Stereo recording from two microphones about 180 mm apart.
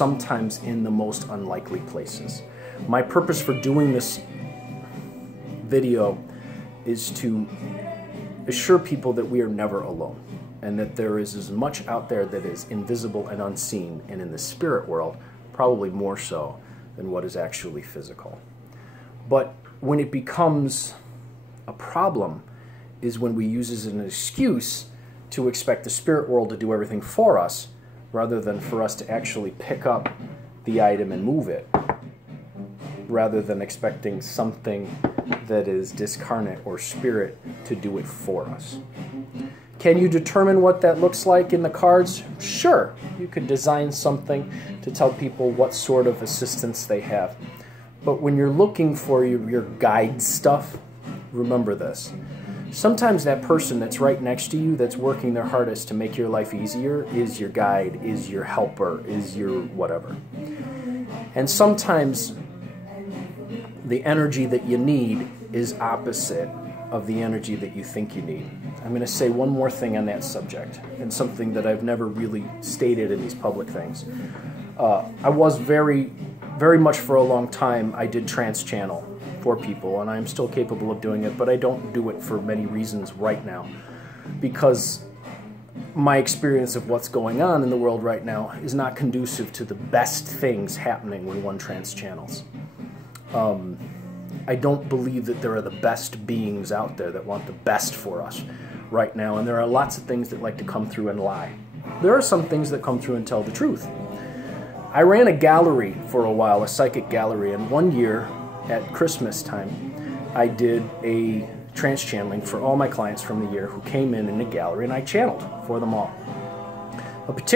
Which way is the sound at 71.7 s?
Centre (ahead or behind).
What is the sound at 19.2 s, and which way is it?
Speech, 5° left (ahead or behind).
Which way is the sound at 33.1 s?
5° right (ahead or behind).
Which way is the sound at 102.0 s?
5° left (ahead or behind).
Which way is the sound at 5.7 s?
Centre (ahead or behind).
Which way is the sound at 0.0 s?
5° left (ahead or behind).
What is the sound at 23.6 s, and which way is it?
Speech, 5° left (ahead or behind).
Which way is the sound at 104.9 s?
Centre (ahead or behind).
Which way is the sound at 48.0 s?
Centre (ahead or behind).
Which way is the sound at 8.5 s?
Centre (ahead or behind).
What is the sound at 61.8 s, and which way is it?
Speech, centre (ahead or behind).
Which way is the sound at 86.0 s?
5° left (ahead or behind).